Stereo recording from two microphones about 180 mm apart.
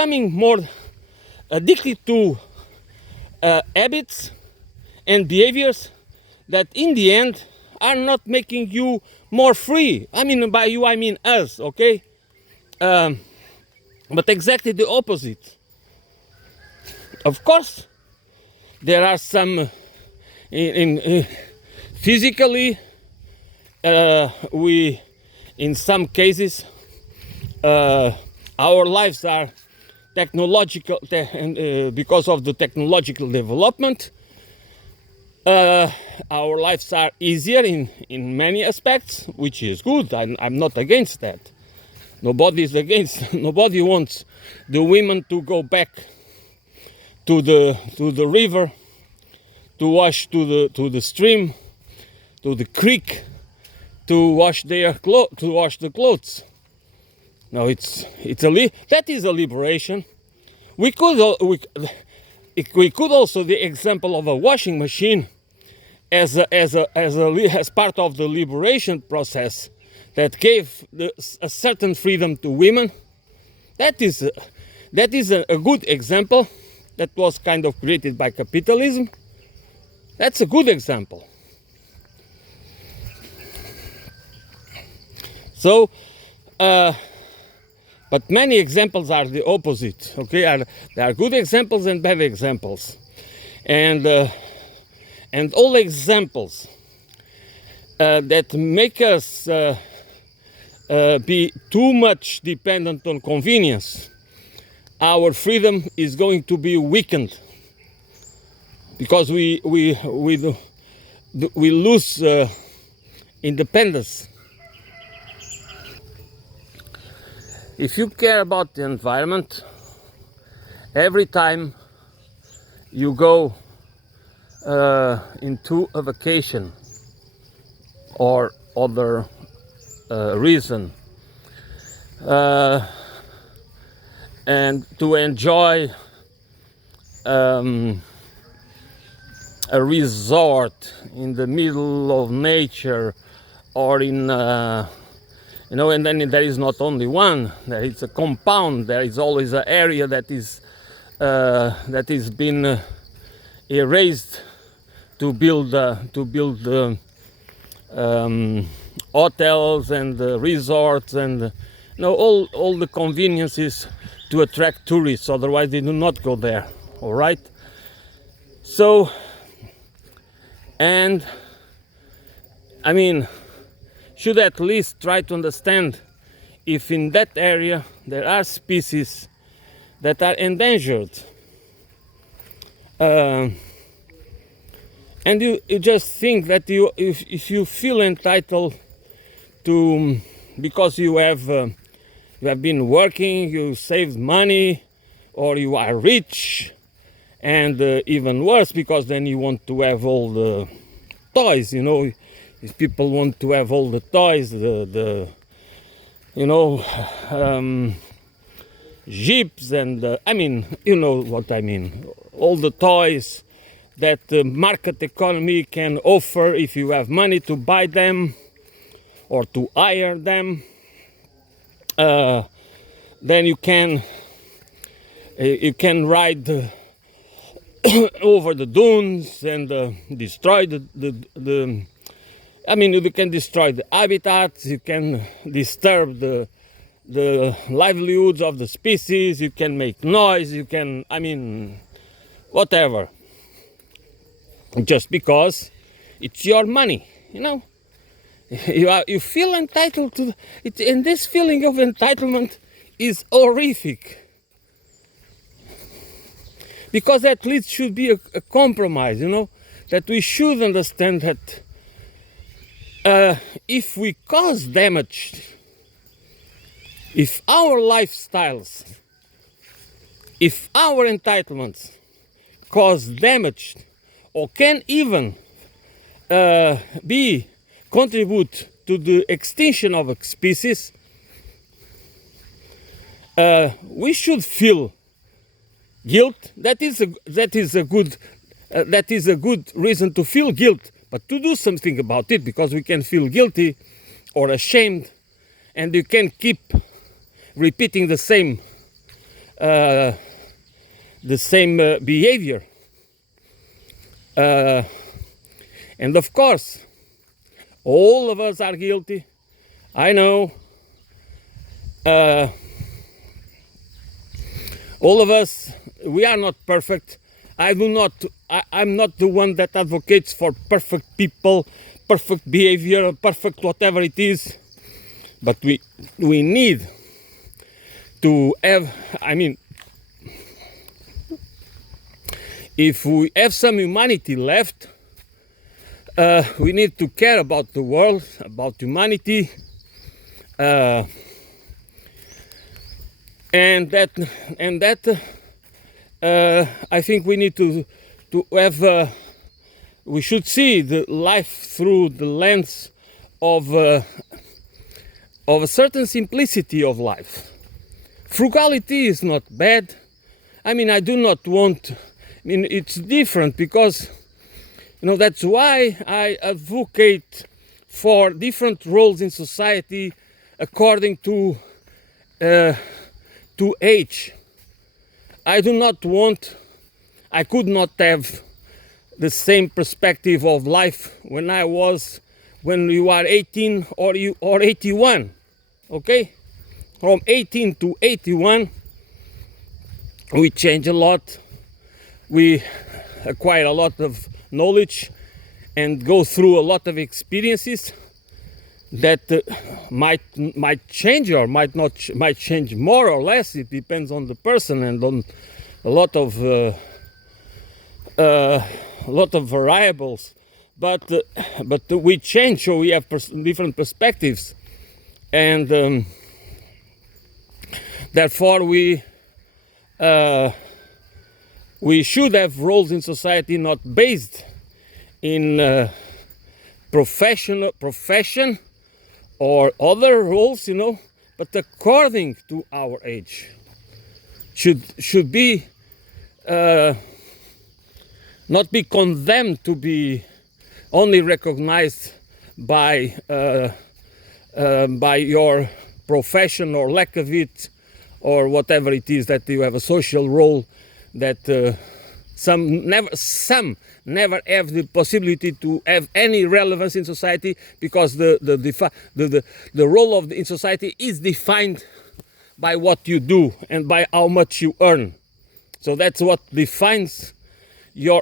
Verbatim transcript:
becoming more addicted to uh, habits and behaviors that in the end are not making you more free. I mean, by you I mean us, okay? Um, but exactly the opposite. Of course, there are some uh, in, in, in physically uh, we in some cases uh, our lives are technological te- uh, because of the technological development. Uh, our lives are easier in, in many aspects, which is good. I'm, I'm not against that. Nobody is against. Nobody wants the women to go back to the to the river, to wash to the to the stream, to the creek, to wash their clo- to wash the clothes. No, it's it's a li- that is a liberation. We could we we could also the example of a washing machine as a, as a as a as part of the liberation process that gave the, a certain freedom to women. That is a, that is a, a good example that was kind of created by capitalism. That's a good example. So, uh, but many examples are the opposite. Okay, are, there are good examples and bad examples, and uh, and all examples uh, that make us uh, uh, be too much dependent on convenience, our freedom is going to be weakened because we we we do, we lose uh, independence. If you care about the environment, every time you go uh, into a vacation or other uh, reason uh, and to enjoy um, a resort in the middle of nature or in uh, you know, and then there is not only one, there is a compound, there is always an area that is uh, that is been uh, erased to build uh, to build uh, um, hotels and uh, resorts and uh, you know, all all the conveniences to attract tourists. Otherwise, they do not go there. All right. So, and I mean, should at least try to understand if in that area there are species that are endangered. Uh, and you, you just think that you, if, if you feel entitled to, because you have, uh, you have been working, you saved money, or you are rich, and uh, even worse, because then you want to have all the toys, you know. If people want to have all the toys, the, the you know, um, jeeps and, uh, I mean, you know what I mean. All the toys that the market economy can offer if you have money to buy them or to hire them. Uh, then you can, uh, you can ride uh, over the dunes and uh, destroy the, the, the I mean, you can destroy the habitats, you can disturb the the livelihoods of the species, you can make noise, you can, I mean, whatever. Just because it's your money, you know, You are, you feel entitled to it, and this feeling of entitlement is horrific. Because at least should be a, a compromise, you know, that we should understand that uh, if we cause damage, if our lifestyles, if our entitlements cause damage, or can even uh, be contribute to the extinction of a species, uh, we should feel guilt. That is a that is a good uh, that is a good reason to feel guilt, but to do something about it, because we can feel guilty or ashamed, and you can keep repeating the same uh, the same uh, behavior. Uh, and of course, all of us are guilty. I know. Uh, all of us, we are not perfect. I do not. I, I'm not the one that advocates for perfect people, perfect behavior, perfect whatever it is. But we we need to have. I mean, if we have some humanity left, uh, we need to care about the world, about humanity, uh, and that and that uh, I think we need to to have. Uh, we should see the life through the lens of uh, of a certain simplicity of life. Frugality is not bad. I mean, I do not want. I mean, it's different because, you know, that's why I advocate for different roles in society according to uh, to age. I do not want, I could not have the same perspective of life when I was, when you are eighteen or you or eighty-one, okay? From eighteen to eighty-one, we change a lot. We acquire a lot of knowledge and go through a lot of experiences that uh, might might change or might not ch- might change more or less. It depends on the person and on a lot of uh, uh, a lot of variables. But uh, but we change, so we have pers- different perspectives, and um, therefore we. Uh, We should have roles in society not based in uh, professional profession or other roles, you know, but according to our age. Should should be uh, not be condemned to be only recognized by uh, uh, by your profession or lack of it, or whatever it is that you have a social role. That uh, some never some never have the possibility to have any relevance in society, because the the defi- the, the, the role of the, in society is defined by what you do and by how much you earn. So that's what defines your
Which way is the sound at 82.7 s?
55° left (ahead or behind).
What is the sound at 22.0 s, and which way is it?
A man's voice, 60° left (ahead or behind).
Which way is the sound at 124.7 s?
20° left (ahead or behind).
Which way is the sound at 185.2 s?
45° left (ahead or behind).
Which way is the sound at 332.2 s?
50° left (ahead or behind).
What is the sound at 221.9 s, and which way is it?
Speech, 40° left (ahead or behind).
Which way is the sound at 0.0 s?
45° left (ahead or behind).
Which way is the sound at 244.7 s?
50° left (ahead or behind).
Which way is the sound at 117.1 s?
25° left (ahead or behind).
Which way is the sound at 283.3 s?
45° left (ahead or behind).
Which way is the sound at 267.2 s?
50° left (ahead or behind).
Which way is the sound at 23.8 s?
45° left (ahead or behind).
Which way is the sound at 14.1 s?
40° left (ahead or behind).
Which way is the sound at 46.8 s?
45° left (ahead or behind).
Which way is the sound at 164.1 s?
35° left (ahead or behind).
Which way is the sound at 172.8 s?
30° left (ahead or behind).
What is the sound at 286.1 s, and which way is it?
Speech, 40° left (ahead or behind).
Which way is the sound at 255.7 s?
50° left (ahead or behind).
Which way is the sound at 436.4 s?
50° left (ahead or behind).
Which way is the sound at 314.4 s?
60° left (ahead or behind).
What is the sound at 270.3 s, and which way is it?
Speech, 45° left (ahead or behind).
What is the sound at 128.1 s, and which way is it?
Speech, 25° left (ahead or behind).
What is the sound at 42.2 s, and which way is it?
Speech, 50° left (ahead or behind).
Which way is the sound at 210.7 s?
50° left (ahead or behind).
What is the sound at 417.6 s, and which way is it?
Speech, 50° left (ahead or behind).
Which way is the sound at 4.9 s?
35° left (ahead or behind).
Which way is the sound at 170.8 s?
25° left (ahead or behind).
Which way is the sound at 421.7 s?
45° left (ahead or behind).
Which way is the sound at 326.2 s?
50° left (ahead or behind).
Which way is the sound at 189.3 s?
50° left (ahead or behind).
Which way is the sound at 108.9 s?
50° left (ahead or behind).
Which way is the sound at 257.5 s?
50° left (ahead or behind).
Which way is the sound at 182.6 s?
40° left (ahead or behind).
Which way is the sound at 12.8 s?
35° left (ahead or behind).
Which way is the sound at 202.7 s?
60° left (ahead or behind).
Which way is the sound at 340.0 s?
60° left (ahead or behind).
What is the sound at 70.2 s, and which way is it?
A man's voice, 45° left (ahead or behind).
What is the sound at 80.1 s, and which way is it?
A man's voice, 50° left (ahead or behind).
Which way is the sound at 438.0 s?
50° left (ahead or behind).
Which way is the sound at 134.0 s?
25° left (ahead or behind).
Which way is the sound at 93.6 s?
45° left (ahead or behind).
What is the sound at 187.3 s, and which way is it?
Speech, 40° left (ahead or behind).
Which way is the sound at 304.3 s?
50° left (ahead or behind).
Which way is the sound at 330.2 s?
60° left (ahead or behind).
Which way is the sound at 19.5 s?
55° left (ahead or behind).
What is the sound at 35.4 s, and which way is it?
Speech, 45° left (ahead or behind).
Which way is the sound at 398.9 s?
45° left (ahead or behind).